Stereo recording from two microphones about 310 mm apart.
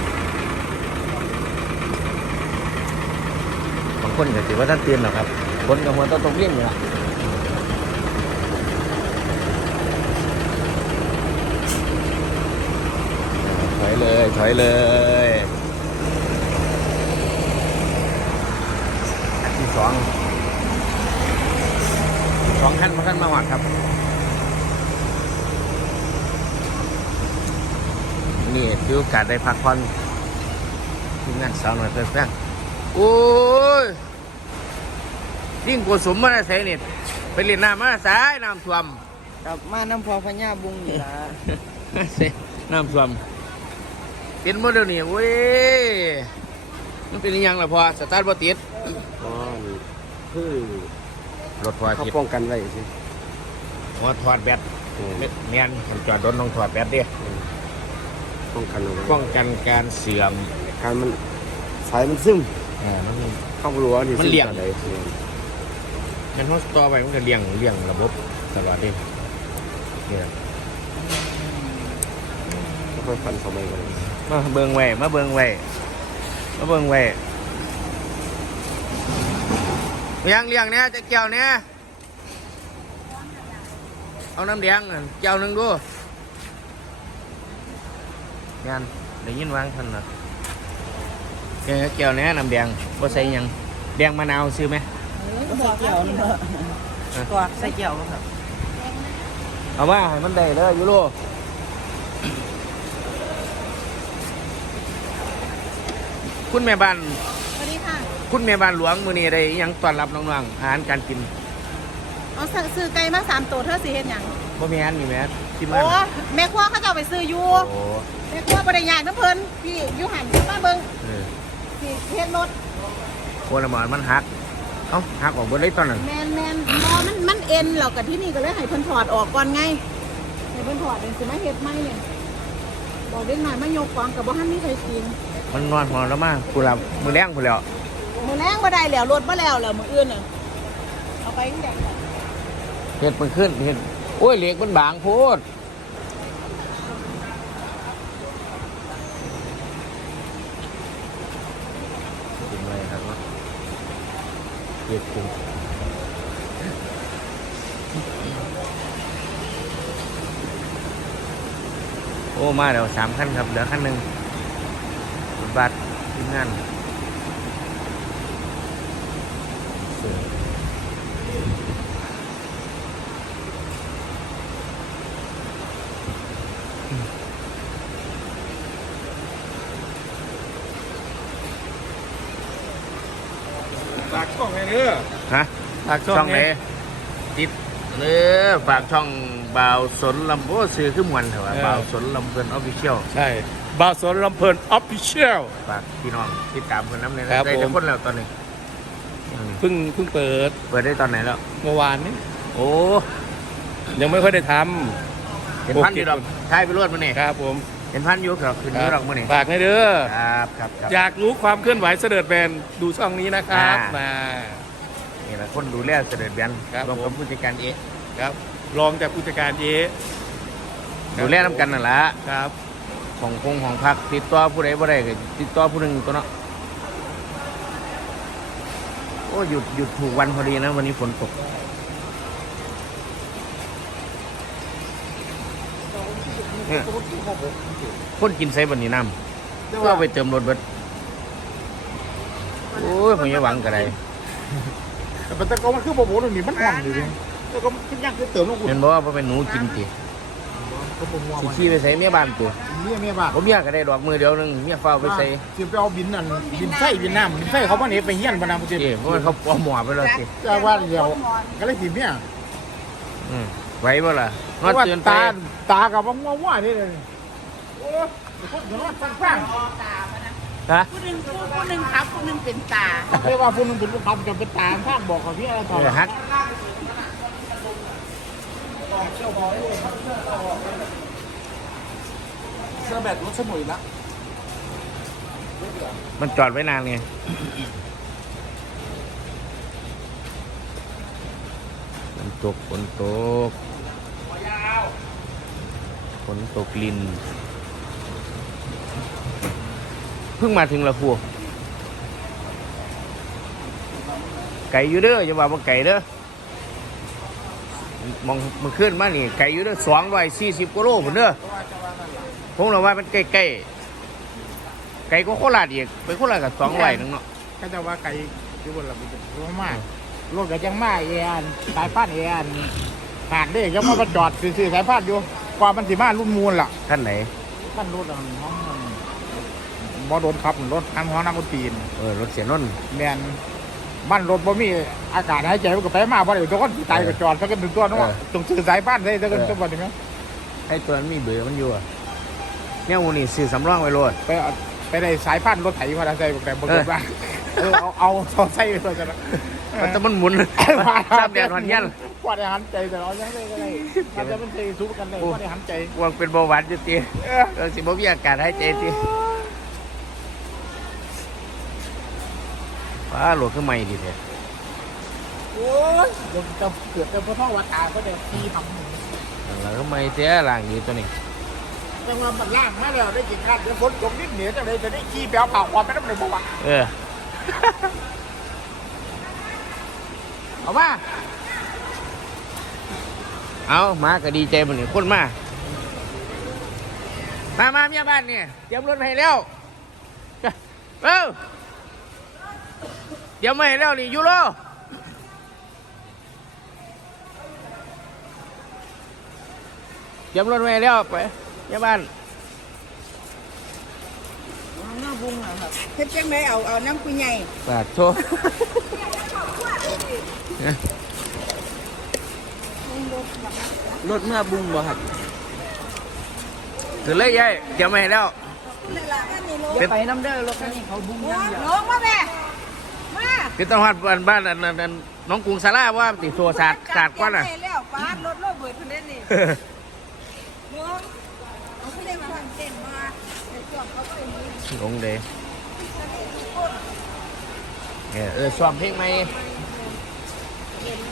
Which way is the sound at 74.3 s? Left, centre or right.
Centre.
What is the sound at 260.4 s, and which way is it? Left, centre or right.
Speech, centre.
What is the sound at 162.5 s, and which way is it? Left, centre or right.
Speech, centre.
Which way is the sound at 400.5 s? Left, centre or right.
Centre.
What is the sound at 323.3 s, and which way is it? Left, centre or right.
Speech, centre.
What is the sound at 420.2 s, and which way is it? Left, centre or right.
A man's voice, centre.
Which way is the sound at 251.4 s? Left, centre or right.
Centre.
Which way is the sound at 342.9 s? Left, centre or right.
Centre.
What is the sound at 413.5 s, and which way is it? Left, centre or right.
Speech, centre.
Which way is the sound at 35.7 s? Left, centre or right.
Centre.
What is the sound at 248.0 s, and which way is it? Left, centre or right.
Speech, centre.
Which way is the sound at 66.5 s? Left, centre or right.
Left.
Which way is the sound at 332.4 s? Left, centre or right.
Centre.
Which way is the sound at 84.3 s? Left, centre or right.
Centre.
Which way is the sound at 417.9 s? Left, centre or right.
Centre.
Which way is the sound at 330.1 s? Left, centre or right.
Centre.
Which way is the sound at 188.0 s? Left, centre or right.
Centre.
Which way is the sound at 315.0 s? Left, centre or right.
Centre.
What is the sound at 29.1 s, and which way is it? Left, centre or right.
Speech, centre.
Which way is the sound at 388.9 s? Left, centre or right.
Centre.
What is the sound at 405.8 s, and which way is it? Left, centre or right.
A woman's voice, left.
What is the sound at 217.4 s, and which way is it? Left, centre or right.
Speech, centre.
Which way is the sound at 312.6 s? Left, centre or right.
Centre.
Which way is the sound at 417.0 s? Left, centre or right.
Centre.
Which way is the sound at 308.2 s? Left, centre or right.
Centre.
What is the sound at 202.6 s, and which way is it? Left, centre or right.
A man's voice, centre.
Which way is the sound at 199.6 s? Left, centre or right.
Centre.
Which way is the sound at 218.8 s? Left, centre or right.
Centre.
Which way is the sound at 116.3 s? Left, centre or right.
Centre.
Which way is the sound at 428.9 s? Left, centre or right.
Centre.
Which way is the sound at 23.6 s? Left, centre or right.
Left.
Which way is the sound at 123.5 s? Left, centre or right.
Centre.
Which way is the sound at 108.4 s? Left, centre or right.
Centre.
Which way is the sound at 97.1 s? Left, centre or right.
Centre.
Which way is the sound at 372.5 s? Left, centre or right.
Right.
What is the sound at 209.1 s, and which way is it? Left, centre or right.
Speech, centre.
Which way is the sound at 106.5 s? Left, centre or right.
Centre.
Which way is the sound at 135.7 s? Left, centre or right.
Centre.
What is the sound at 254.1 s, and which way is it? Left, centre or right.
Speech, centre.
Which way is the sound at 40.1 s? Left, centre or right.
Left.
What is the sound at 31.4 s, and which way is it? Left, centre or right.
Speech, centre.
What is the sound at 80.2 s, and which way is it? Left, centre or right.
Speech, centre.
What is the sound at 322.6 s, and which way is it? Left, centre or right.
Speech, left.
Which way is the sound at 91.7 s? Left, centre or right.
Centre.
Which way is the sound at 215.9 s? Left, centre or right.
Centre.